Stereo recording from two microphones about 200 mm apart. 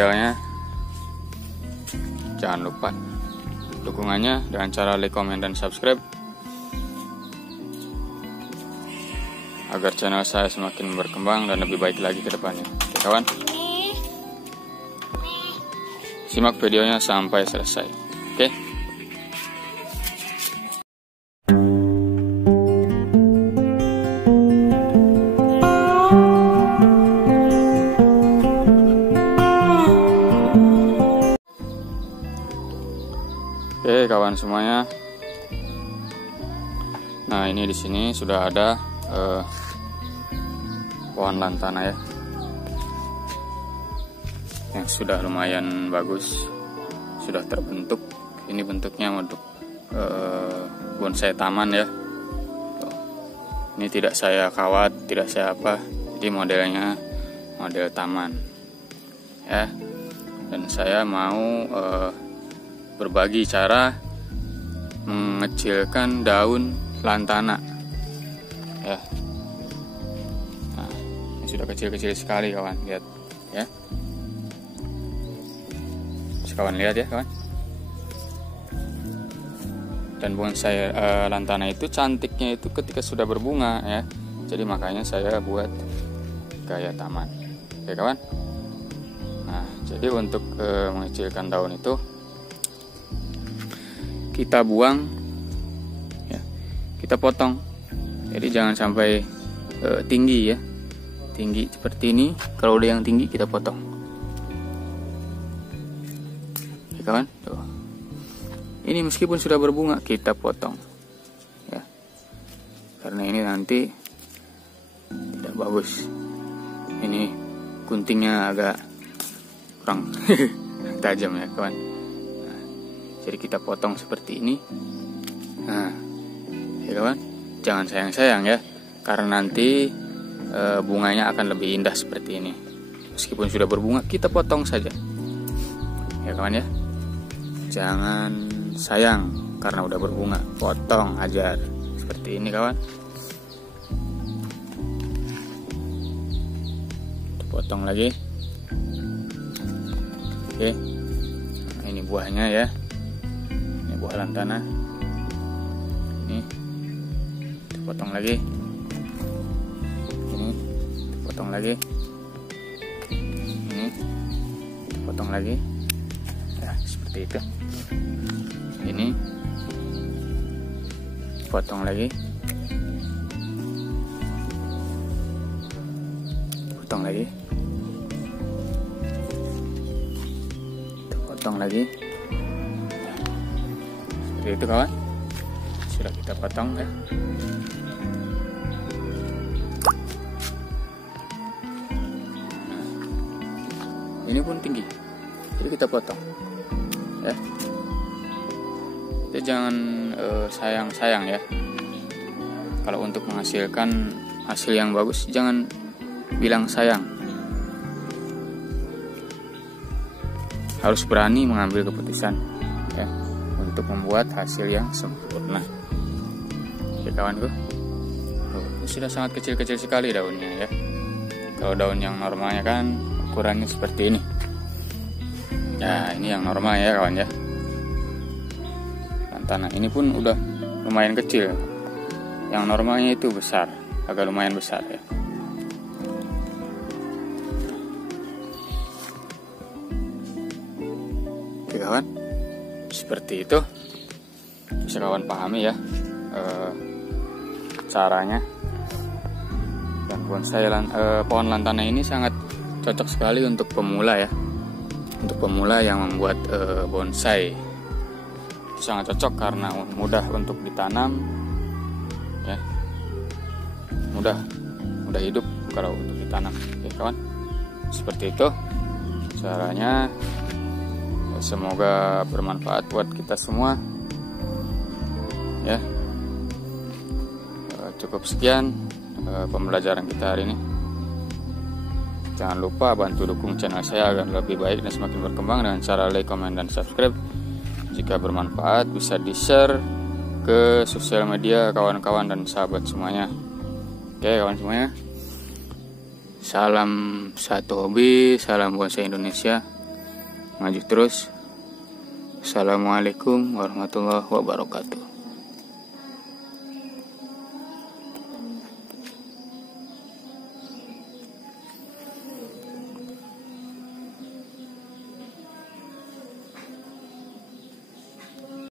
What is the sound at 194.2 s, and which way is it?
Speech, 15° left (ahead or behind).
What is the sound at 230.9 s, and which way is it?
Speech, 10° left (ahead or behind).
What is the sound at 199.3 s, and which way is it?
Speech, centre (ahead or behind).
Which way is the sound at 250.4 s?
10° right (ahead or behind).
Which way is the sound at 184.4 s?
10° left (ahead or behind).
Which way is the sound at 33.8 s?
5° left (ahead or behind).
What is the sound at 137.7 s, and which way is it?
Speech, 15° left (ahead or behind).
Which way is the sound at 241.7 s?
15° left (ahead or behind).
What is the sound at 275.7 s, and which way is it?
Speech, 10° left (ahead or behind).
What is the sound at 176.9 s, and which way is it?
Speech, 10° left (ahead or behind).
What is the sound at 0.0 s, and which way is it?
Speech, centre (ahead or behind).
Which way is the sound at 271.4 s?
5° right (ahead or behind).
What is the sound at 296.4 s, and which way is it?
Speech, centre (ahead or behind).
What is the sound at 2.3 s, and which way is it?
Speech, centre (ahead or behind).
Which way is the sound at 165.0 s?
10° left (ahead or behind).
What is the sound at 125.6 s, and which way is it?
Speech, 10° left (ahead or behind).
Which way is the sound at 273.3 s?
15° left (ahead or behind).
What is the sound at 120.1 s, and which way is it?
Speech, 5° left (ahead or behind).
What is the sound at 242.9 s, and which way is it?
Music, centre (ahead or behind).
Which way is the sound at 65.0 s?
5° left (ahead or behind).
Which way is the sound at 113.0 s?
10° left (ahead or behind).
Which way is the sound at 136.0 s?
5° left (ahead or behind).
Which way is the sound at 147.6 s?
30° left (ahead or behind).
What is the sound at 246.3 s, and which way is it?
Music, centre (ahead or behind).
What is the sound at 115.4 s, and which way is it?
Speech, 10° left (ahead or behind).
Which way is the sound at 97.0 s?
Centre (ahead or behind).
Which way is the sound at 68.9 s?
5° left (ahead or behind).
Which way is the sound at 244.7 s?
Centre (ahead or behind).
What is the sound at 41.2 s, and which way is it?
Speech, 10° left (ahead or behind).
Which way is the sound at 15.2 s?
30° left (ahead or behind).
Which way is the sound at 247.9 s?
10° right (ahead or behind).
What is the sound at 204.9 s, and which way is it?
Speech, centre (ahead or behind).